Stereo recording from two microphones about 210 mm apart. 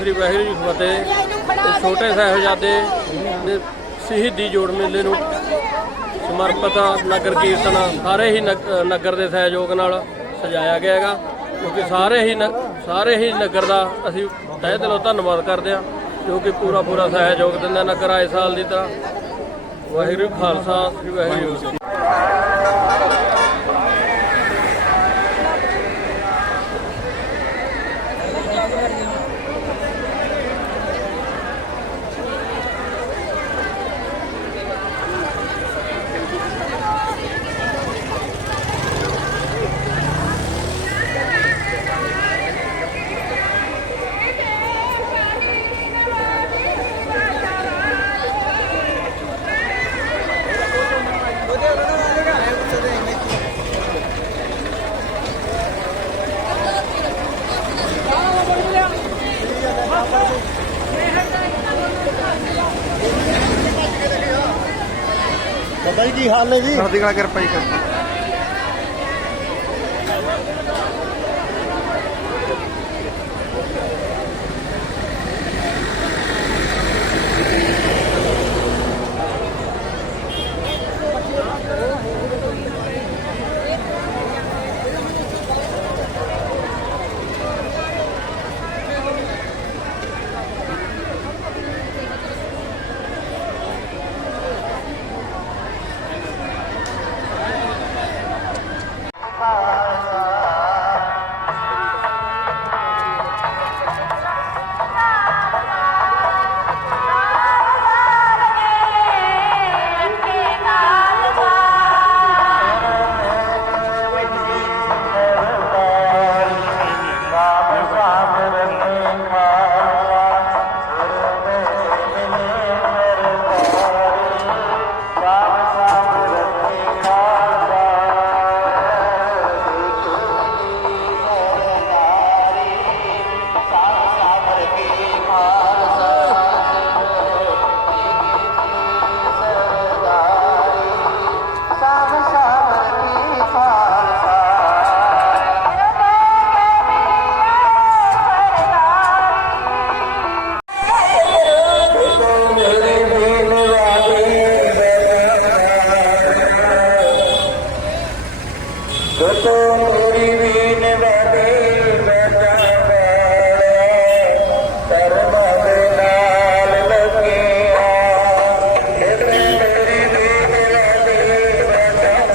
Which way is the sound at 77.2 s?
55° left (ahead or behind).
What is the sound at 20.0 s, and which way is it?
A man's voice, 5° right (ahead or behind).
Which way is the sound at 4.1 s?
Centre (ahead or behind).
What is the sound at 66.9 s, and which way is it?
Speech, centre (ahead or behind).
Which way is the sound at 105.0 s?
10° left (ahead or behind).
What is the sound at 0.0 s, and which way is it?
A man's voice, centre (ahead or behind).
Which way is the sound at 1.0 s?
20° left (ahead or behind).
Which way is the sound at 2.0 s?
Centre (ahead or behind).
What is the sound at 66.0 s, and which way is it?
Speech, 35° right (ahead or behind).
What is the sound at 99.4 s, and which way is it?
Music, 15° left (ahead or behind).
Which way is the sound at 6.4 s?
Centre (ahead or behind).